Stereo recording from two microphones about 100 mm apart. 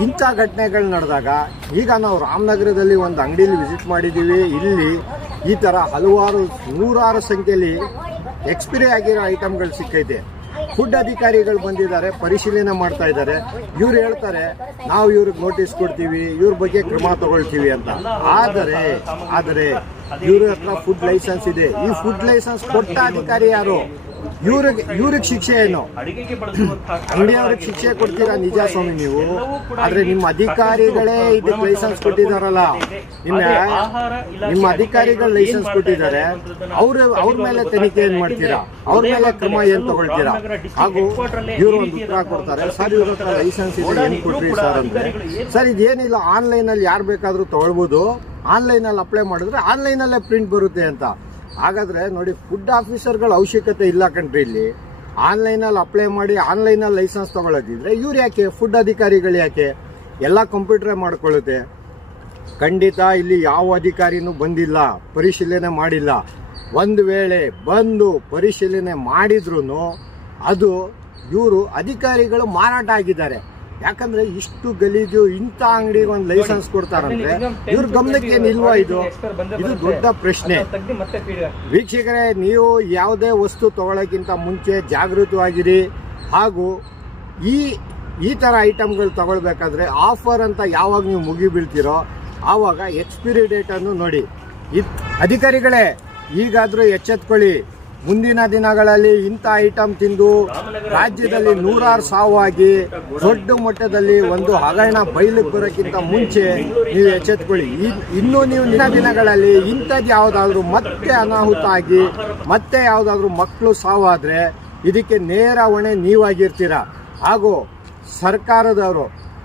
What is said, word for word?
ಇಂಥ ಘಟನೆಗಳು ನಡೆದಾಗ ಈಗ ನಾವು ರಾಮನಗರದಲ್ಲಿ ಒಂದು ಅಂಗಡಿಯಲ್ಲಿ ವಿಸಿಟ್ ಮಾಡಿದ್ದೀವಿ. ಇಲ್ಲಿ ಈ ಥರ ಹಲವಾರು ನೂರಾರು ಸಂಖ್ಯೆಯಲ್ಲಿ ಎಕ್ಸ್ಪೈರಿ ಆಗಿರೋ ಐಟಮ್ಗಳು ಸಿಕ್ಕೈತೆ. ಫುಡ್ ಅಧಿಕಾರಿಗಳು ಬಂದಿದ್ದಾರೆ, ಪರಿಶೀಲನೆ ಮಾಡ್ತಾ ಇದ್ದಾರೆ. ಇವ್ರು ಹೇಳ್ತಾರೆ ನಾವು ಇವ್ರಿಗೆ ನೋಟಿಸ್ ಕೊಡ್ತೀವಿ, ಇವ್ರ ಬಗ್ಗೆ ಕ್ರಮ ತಗೊಳ್ತೀವಿ ಅಂತ. ಆದರೆ ಆದರೆ ಇವ್ರ ಹತ್ರ ಫುಡ್ ಲೈಸೆನ್ಸ್ ಇದೆ. ಈ ಫುಡ್ ಲೈಸೆನ್ಸ್ ಕೊಟ್ಟ ಅಧಿಕಾರಿ ಯಾರು? ಇವ್ರಿಗೆ ಇವ್ರಿಗೆ ಶಿಕ್ಷೆ ಏನು? ಅಂಗಡಿಯವ್ರಿಗೆ ಶಿಕ್ಷೆ ಕೊಡ್ತೀರಾ ನಿಜ ಸ್ವಾಮಿ ನೀವು, ಆದ್ರೆ ನಿಮ್ಮ ಅಧಿಕಾರಿಗಳೇ ಇದಕ್ಕೆ ಲೈಸೆನ್ಸ್ ಕೊಟ್ಟಿದಾರಲ್ಲ, ನಿಮ್ಮ ನಿಮ್ಮ ಅಧಿಕಾರಿಗಳು ಲೈಸೆನ್ಸ್ ಕೊಟ್ಟಿದ್ದಾರೆ, ಅವ್ರ ಅವ್ರ ಮೇಲೆ ತನಿಖೆ ಏನ್ ಮಾಡ್ತೀರಾ? ಅವ್ರ ಮೇಲೆ ಕ್ರಮ ಏನ್ ತಗೊಳ್ತೀರಾ? ಹಾಗೂ ಇವರು ಒಂದು ಉತ್ತರ ಕೊಡ್ತಾರೆ, ಸರ್ ಇವ್ರ ಹತ್ರ ಲೈಸೆನ್ಸ್ ಇದೆ ಏನ್ ಕೊಟ್ರಿ ಸರ್ ಅಂದ್ರೆ, ಸರ್ ಇದೇನಿಲ್ಲ ಆನ್ಲೈನ್ ಅಲ್ಲಿ ಯಾರು ಬೇಕಾದ್ರೂ ತಗೊಳ್ಬೋದು, ಆನ್ಲೈನ್ ಅಲ್ಲಿ ಅಪ್ಲೈ ಮಾಡಿದ್ರೆ ಆನ್ಲೈನ್ ಅಲ್ಲೇ ಪ್ರಿಂಟ್ ಬರುತ್ತೆ ಅಂತ. ಹಾಗಾದ್ರೆ ನೋಡಿ, ಫುಡ್ ಆಫೀಸರ್ಗಳ ಅವಶ್ಯಕತೆ ಇಲ್ಲ ಕಣ್ರಿ. ಇಲ್ಲಿ ಆನ್ಲೈನಲ್ಲಿ ಅಪ್ಲೈ ಮಾಡಿ ಆನ್ಲೈನಲ್ಲಿ ಲೈಸೆನ್ಸ್ ತಗೊಳ್ಳೋದಿದ್ರೆ ಇವ್ರು ಯಾಕೆ, ಫುಡ್ ಅಧಿಕಾರಿಗಳು ಯಾಕೆ? ಎಲ್ಲ ಕಂಪ್ಯೂಟರೇ ಮಾಡ್ಕೊಳ್ಳುತ್ತೆ. ಖಂಡಿತ ಇಲ್ಲಿ ಯಾವ ಅಧಿಕಾರಿನೂ ಬಂದಿಲ್ಲ, ಪರಿಶೀಲನೆ ಮಾಡಿಲ್ಲ. ಒಂದು ವೇಳೆ ಬಂದು ಪರಿಶೀಲನೆ ಮಾಡಿದ್ರು ಅದು ಇವರು ಅಧಿಕಾರಿಗಳು ಮಾರಾಟ ಆಗಿದ್ದಾರೆ. ಯಾಕಂದ್ರೆ ಇಷ್ಟು ಗಲೀಜು ಇಂಥ ಅಂಗಡಿಗೆ ಒಂದು ಲೈಸೆನ್ಸ್ ಕೊಡ್ತಾರಂದ್ರೆ ಇವ್ರ ಗಮನಕ್ಕೆ ಏನ್ ಇಲ್ವಾ? ಇದು ಇದು ದೊಡ್ಡ ಪ್ರಶ್ನೆ. ವೀಕ್ಷಕರೇ, ನೀವು ಯಾವುದೇ ವಸ್ತು ತಗೊಳ್ಳೋಕ್ಕಿಂತ ಮುಂಚೆ ಜಾಗೃತವಾಗಿರಿ. ಹಾಗೂ ಈ ಈ ಥರ ಐಟಮ್ಗಳು ತಗೊಳ್ಬೇಕಾದ್ರೆ ಆಫರ್ ಅಂತ ಯಾವಾಗ ನೀವು ಮುಗಿ ಬೀಳ್ತೀರೋ ಆವಾಗ ಎಕ್ಸ್ಪೈರಿ ಡೇಟನ್ನು ನೋಡಿ. ಅಧಿಕಾರಿಗಳೇ ಈಗಾದರೂ ಎಚ್ಚೆತ್ಕೊಳ್ಳಿ. ಮುಂದಿನ ದಿನಗಳಲ್ಲಿ ಇಂಥ ಐಟಮ್ ತಿಂದು ರಾಜ್ಯದಲ್ಲಿ ನೂರಾರು ಸಾವಾಗಿ ದೊಡ್ಡ ಮಟ್ಟದಲ್ಲಿ ಒಂದು ಹಗರಣ ಬಯಲಿಗೆ ಬರೋಕ್ಕಿಂತ ಮುಂಚೆ ನೀವು ಎಚ್ಚೆತ್ಕೊಳ್ಳಿ. ಇನ್ನೂ ನೀವು ದಿನ ದಿನಗಳಲ್ಲಿ ಇಂಥದ್ದು ಯಾವುದಾದ್ರೂ ಮತ್ತೆ ಅನಾಹುತ ಆಗಿ ಮತ್ತೆ ಯಾವುದಾದ್ರೂ ಮಕ್ಕಳು ಸಾವಾದರೆ ಇದಕ್ಕೆ ನೇರ ಹೊಣೆ ನೀವಾಗಿರ್ತೀರ. ಹಾಗೂ ಸರ್ಕಾರದವರು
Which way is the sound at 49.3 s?
15° right (ahead or behind).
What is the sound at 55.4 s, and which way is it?
A man's voice, 15° right (ahead or behind).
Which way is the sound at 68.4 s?
20° right (ahead or behind).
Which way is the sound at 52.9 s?
20° right (ahead or behind).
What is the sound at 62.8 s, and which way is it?
Speech, 25° right (ahead or behind).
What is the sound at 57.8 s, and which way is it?
A man's voice, 15° right (ahead or behind).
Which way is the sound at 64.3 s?
15° right (ahead or behind).